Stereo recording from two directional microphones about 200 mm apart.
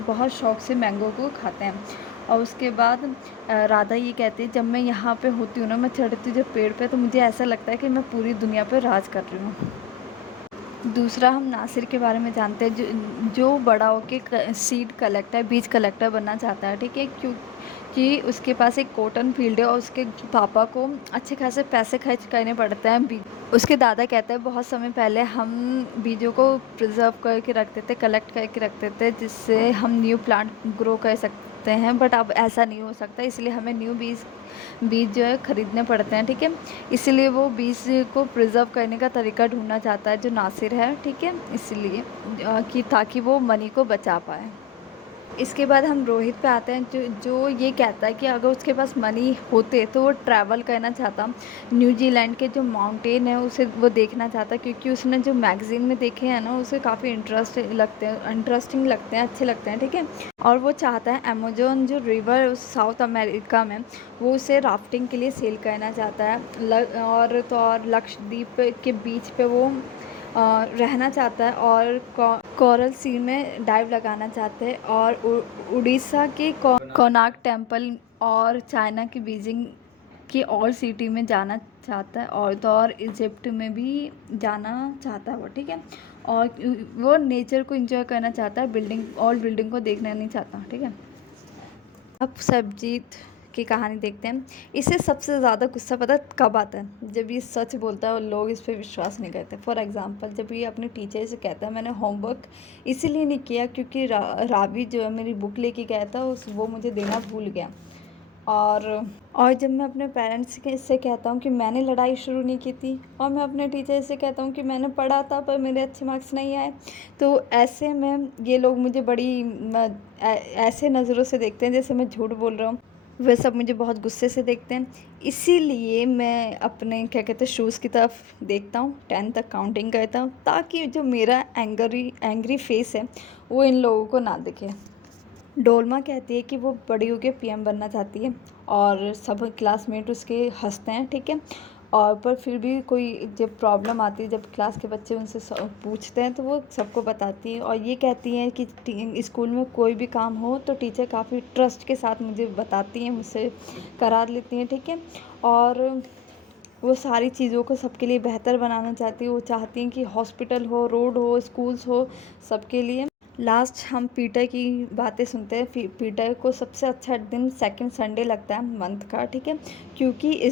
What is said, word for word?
बहुत शौक़ से मैंगो को खाते हैं। और उसके बाद राधा ये कहती है, जब मैं यहाँ पे होती हूँ ना, मैं चढ़ती हूँ जब पेड़ पे, तो मुझे ऐसा लगता है कि मैं पूरी दुनिया पे राज कर रही हूँ। दूसरा हम नासिर के बारे में जानते हैं, जो जो बड़ा होके सीड कलेक्टर बीज कलेक्टर बनना चाहता है, ठीक है, क्योंकि उसके पास एक कॉटन फील्ड है और उसके पापा को अच्छे खासे पैसे खर्च करने पड़ते हैं। उसके दादा कहते हैं बहुत समय पहले हम बीजों को प्रिजर्व करके रखते थे, कलेक्ट करके रखते थे, जिससे हम न्यू प्लांट ग्रो कर सकते हैं, बट अब ऐसा नहीं हो सकता, इसलिए हमें न्यू बीज बीज जो है ख़रीदने पड़ते हैं, ठीक है। इसलिए वो बीज को प्रिजर्व करने का तरीका ढूंढना चाहता है जो नासिर है, ठीक है, इसलिए कि ताकि वो मनी को बचा पाए। इसके बाद हम रोहित पे आते हैं, जो जो ये कहता है कि अगर उसके पास मनी होते तो वो ट्रैवल करना चाहता, न्यूजीलैंड के जो माउंटेन है उसे वो देखना चाहता, क्योंकि उसने जो मैगज़ीन में देखे हैं ना, उसे काफ़ी इंटरेस्ट लगते हैं इंटरेस्टिंग लगते हैं अच्छे लगते हैं, ठीक है। और वो चाहता है अमेजोन जो रिवर उस साउथ अमेरिका में, वो उसे राफ्टिंग के लिए सेल करना चाहता है। और तो और लक्षद्वीप के बीच पे वो आ, रहना चाहता है और कोरल सी में डाइव लगाना चाहते हैं। और उड़ीसा के कोणार्क टेम्पल और चाइना की बीजिंग की और सिटी में जाना चाहता है, और तो और इजिप्ट में भी जाना चाहता है वो, ठीक है। और वो नेचर को एंजॉय करना चाहता है, बिल्डिंग और बिल्डिंग को देखना नहीं चाहता, ठीक है। अब सरबजीत की कहानी देखते हैं। इसे सबसे ज़्यादा गुस्सा पता कब आता है? जब ये सच बोलता है और लोग इस पर विश्वास नहीं करते। फॉर एग्जांपल, जब ये अपने टीचर से कहता है मैंने होमवर्क इसीलिए नहीं किया क्योंकि रा, रावी जो है मेरी बुक लेके गया था, उस वो मुझे देना भूल गया। और और जब मैं अपने पेरेंट्स के इससे कहता हूँ कि मैंने लड़ाई शुरू नहीं की थी, और मैं अपने टीचर से कहता हूँ कि मैंने पढ़ा था पर मेरे अच्छे मार्क्स नहीं आए, तो ऐसे में ये लोग मुझे बड़ी ऐसे नज़रों से देखते हैं जैसे मैं झूठ बोल रहा हूँ। वे सब मुझे बहुत गुस्से से देखते हैं, इसीलिए मैं अपने क्या कहते हैं शूज़ की तरफ देखता हूँ, टेन तक काउंटिंग करता हूँ, ताकि जो मेरा एंगरी एंग्री फेस है वो इन लोगों को ना दिखे। डोलमा कहती है कि वो बड़ी होकर पीएम बनना चाहती है, और सब क्लासमेट उसके हंसते हैं, ठीक है। और पर फिर भी कोई जब प्रॉब्लम आती है, जब क्लास के बच्चे उनसे पूछते हैं तो वो सबको बताती है, और ये कहती हैं कि स्कूल में कोई भी काम हो तो टीचर काफ़ी ट्रस्ट के साथ मुझे बताती हैं, मुझसे करा लेती हैं, ठीक है। और वो सारी चीज़ों को सबके लिए बेहतर बनाना चाहती है। वो चाहती हैं कि हॉस्पिटल हो, रोड हो, स्कूल्स हो, सबके लिए। लास्ट हम पीटर की बातें सुनते हैं। पीटर को सबसे अच्छा दिन सेकंड संडे लगता है मंथ का, ठीक है, क्योंकि इस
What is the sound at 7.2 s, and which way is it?
Speech, 55° left (ahead or behind).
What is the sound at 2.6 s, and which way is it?
Speech, 55° left (ahead or behind).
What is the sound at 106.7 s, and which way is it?
A woman's voice, 30° left (ahead or behind).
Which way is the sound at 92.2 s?
45° left (ahead or behind).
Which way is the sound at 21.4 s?
55° left (ahead or behind).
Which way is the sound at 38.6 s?
55° left (ahead or behind).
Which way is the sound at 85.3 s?
55° left (ahead or behind).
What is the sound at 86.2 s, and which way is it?
A woman's voice, 50° left (ahead or behind).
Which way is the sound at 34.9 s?
55° left (ahead or behind).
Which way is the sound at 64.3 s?
45° left (ahead or behind).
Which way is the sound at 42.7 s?
50° left (ahead or behind).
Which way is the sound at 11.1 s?
45° left (ahead or behind).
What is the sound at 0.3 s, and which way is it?
Speech, 45° left (ahead or behind).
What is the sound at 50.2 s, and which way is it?
Speech, 50° left (ahead or behind).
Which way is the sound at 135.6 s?
50° left (ahead or behind).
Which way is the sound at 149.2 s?
30° left (ahead or behind).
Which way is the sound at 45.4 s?
40° left (ahead or behind).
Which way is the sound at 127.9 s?
40° left (ahead or behind).